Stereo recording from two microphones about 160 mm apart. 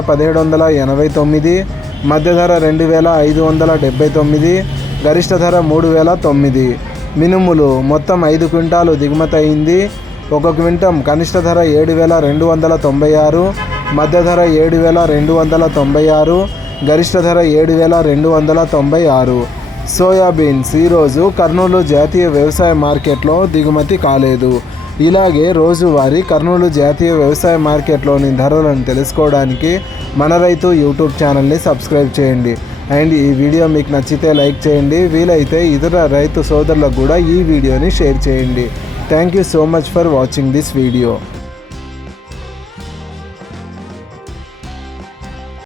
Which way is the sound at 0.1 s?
20° left (ahead or behind).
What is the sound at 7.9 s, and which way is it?
Speech, 20° left (ahead or behind).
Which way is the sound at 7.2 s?
Centre (ahead or behind).